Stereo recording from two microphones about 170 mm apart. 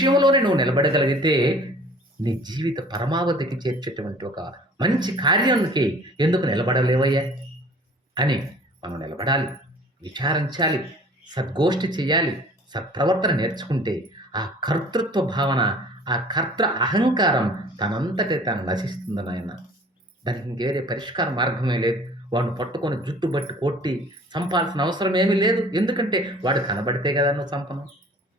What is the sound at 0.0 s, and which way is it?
Speech, 25° right (ahead or behind).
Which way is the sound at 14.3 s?
25° right (ahead or behind).